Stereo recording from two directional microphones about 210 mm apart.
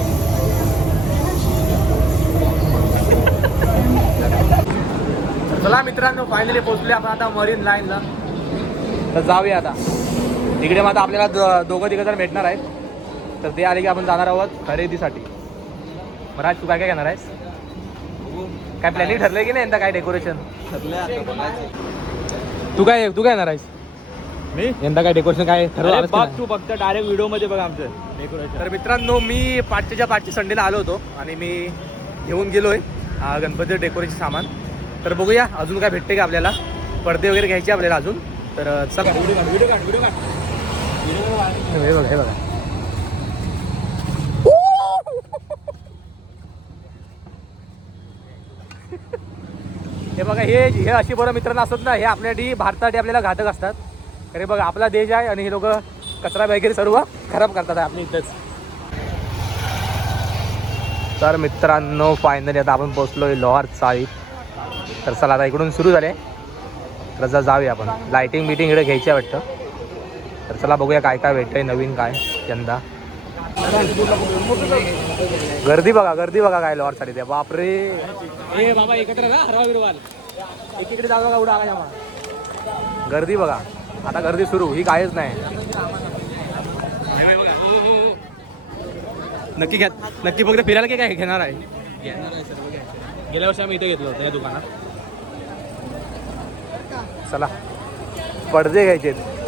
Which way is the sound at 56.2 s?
5° right (ahead or behind).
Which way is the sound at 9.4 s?
Centre (ahead or behind).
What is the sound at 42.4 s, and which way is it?
Vehicle, 45° left (ahead or behind).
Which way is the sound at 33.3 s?
5° left (ahead or behind).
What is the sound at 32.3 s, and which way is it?
Speech, 10° right (ahead or behind).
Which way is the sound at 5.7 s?
10° left (ahead or behind).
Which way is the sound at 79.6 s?
30° right (ahead or behind).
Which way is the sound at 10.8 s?
5° right (ahead or behind).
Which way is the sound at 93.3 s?
30° right (ahead or behind).